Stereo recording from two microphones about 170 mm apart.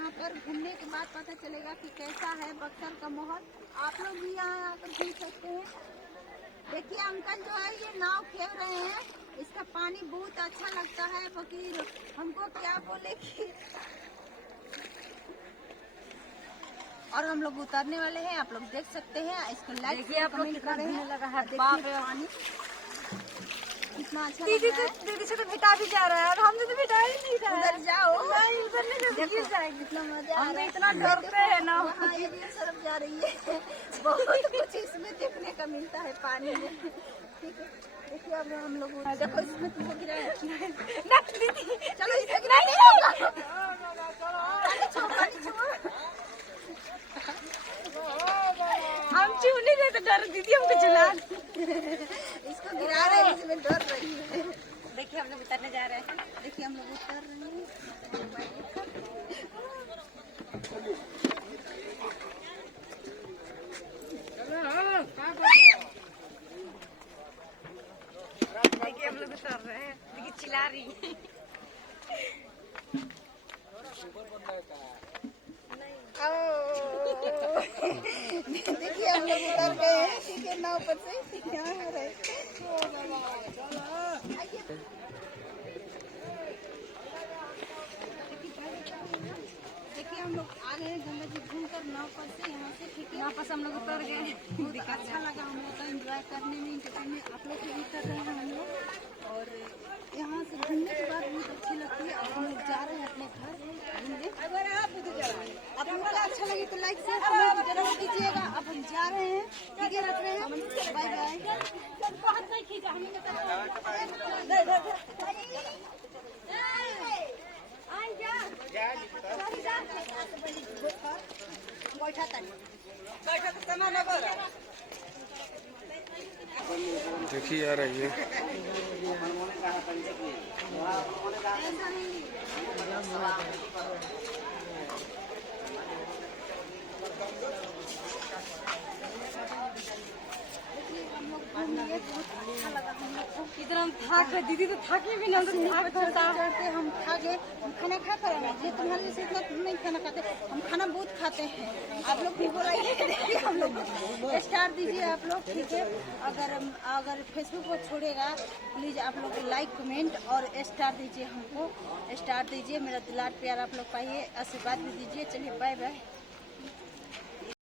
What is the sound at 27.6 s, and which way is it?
Speech, 10° left (ahead or behind).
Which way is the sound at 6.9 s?
25° right (ahead or behind).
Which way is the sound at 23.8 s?
50° left (ahead or behind).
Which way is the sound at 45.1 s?
10° left (ahead or behind).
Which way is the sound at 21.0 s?
10° right (ahead or behind).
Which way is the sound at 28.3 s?
15° right (ahead or behind).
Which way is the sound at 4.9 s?
40° left (ahead or behind).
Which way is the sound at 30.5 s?
20° right (ahead or behind).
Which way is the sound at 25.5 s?
15° right (ahead or behind).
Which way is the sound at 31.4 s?
10° right (ahead or behind).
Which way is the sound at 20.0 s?
15° right (ahead or behind).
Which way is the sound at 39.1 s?
10° left (ahead or behind).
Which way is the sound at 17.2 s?
Centre (ahead or behind).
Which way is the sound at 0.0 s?
60° left (ahead or behind).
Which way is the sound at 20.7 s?
15° left (ahead or behind).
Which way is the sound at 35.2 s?
10° left (ahead or behind).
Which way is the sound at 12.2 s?
25° right (ahead or behind).